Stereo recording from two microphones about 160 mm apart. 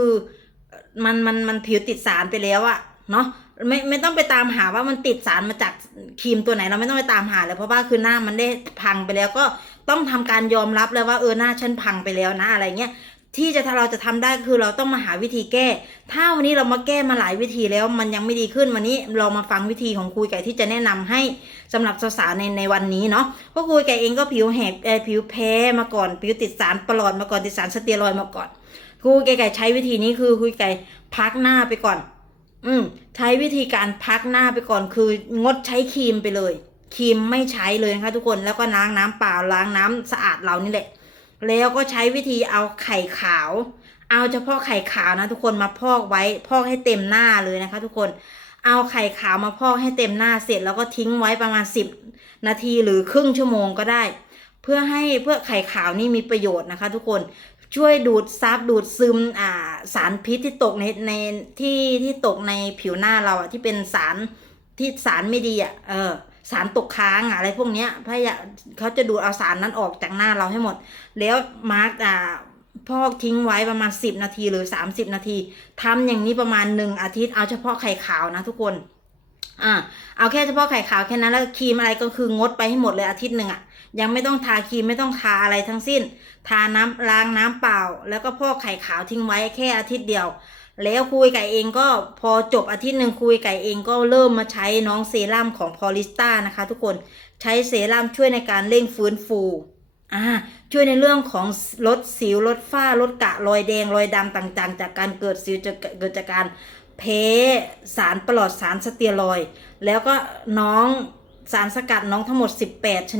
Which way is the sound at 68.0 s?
20° right (ahead or behind).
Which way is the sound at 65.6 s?
25° right (ahead or behind).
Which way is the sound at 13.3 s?
55° left (ahead or behind).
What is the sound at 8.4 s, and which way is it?
A woman's voice, 15° right (ahead or behind).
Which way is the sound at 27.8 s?
25° right (ahead or behind).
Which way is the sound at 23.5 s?
25° right (ahead or behind).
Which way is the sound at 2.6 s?
25° right (ahead or behind).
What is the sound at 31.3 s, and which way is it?
A woman's voice, 25° right (ahead or behind).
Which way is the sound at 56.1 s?
25° right (ahead or behind).